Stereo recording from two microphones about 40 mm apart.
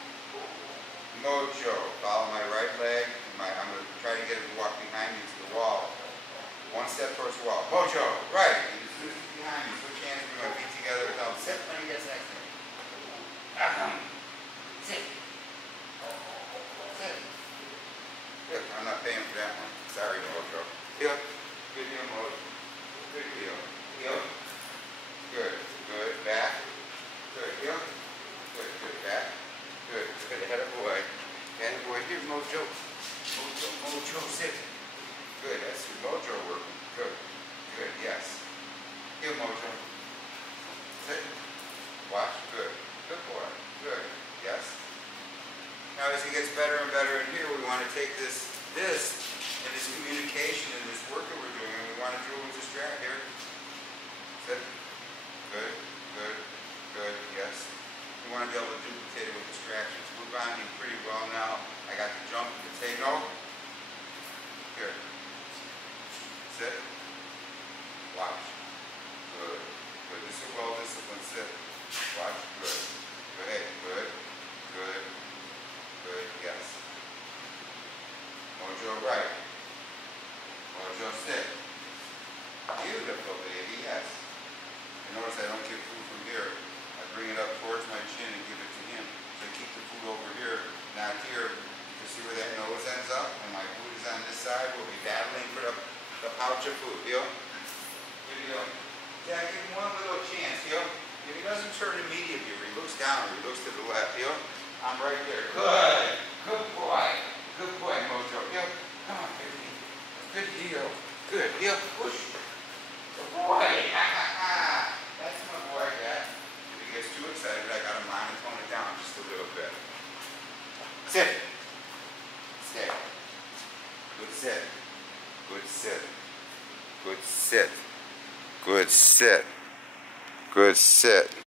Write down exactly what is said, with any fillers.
Mojo. Follow my right leg. My, I'm going to try to get him to walk behind me to the wall. One step towards the wall. Mojo. Right. As soon as he's behind me, switch hands, bring my feet together, tell him sit when he gets next to me. Ahem. Sit. Sit. Good. I'm not paying for that one. Sorry, Mojo. Heel. Good heel, Mojo. Good heel. Heel. Good. Good. Back. Good. Heel. Good. Good. Back. Good. Good. Ahead of boy. Ahead of boy. Here, Mojo. Mojo. Mojo. Sit. Good. That's your Mojo working. Good. Good. Yes. Heel, Mojo. Sit. Watch. Good. Good boy. Good. Yes. Now as he gets better and better in here, we want to take this, this, and this communication and this work that we're doing, and we want to do it with this drag here. Sit. Good. Good. Good. Yes. We want to be able to duplicate it with distractions. We're bonding pretty well now. I got the jump and the potato. Good. Sit. Watch. Good. Good. This is a well-disciplined sit. Watch. Good. Good. Good. Good. Good. Yes. Mojo right. Mojo sit. Beautiful, baby. Yes. You notice I don't get food from here. I bring it up towards my chin and give it to him. So I keep the food over here, not here. You see where that nose ends up? When my food is on this side, we'll be battling for the, the pouch of food. Heel. Here we go. Yeah, give him one little chance. Heel. If he doesn't turn immediately, or he looks down, or he looks to the left. Heel. I'm right there. Good. Good boy. Good boy, Mojo. Heel. Come on, baby. Good heel. Good heel. Push. Good boy. That's my boy, Dad. If he gets too excited, I got to monotone it down just a little bit. Sit. Stay. Good sit. Good sit. Good sit. Good sit. Good sit.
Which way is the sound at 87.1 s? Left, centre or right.
Centre.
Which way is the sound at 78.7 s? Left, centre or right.
Centre.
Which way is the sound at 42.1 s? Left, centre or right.
Centre.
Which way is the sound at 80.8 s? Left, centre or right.
Centre.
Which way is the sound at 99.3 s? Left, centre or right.
Centre.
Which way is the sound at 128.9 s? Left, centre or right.
Left.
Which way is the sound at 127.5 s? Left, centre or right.
Left.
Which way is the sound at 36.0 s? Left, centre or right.
Centre.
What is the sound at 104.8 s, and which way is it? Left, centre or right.
A man's voice, centre.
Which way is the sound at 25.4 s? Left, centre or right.
Centre.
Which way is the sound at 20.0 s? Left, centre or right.
Centre.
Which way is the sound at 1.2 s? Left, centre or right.
Centre.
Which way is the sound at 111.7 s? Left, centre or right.
Centre.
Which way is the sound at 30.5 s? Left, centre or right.
Centre.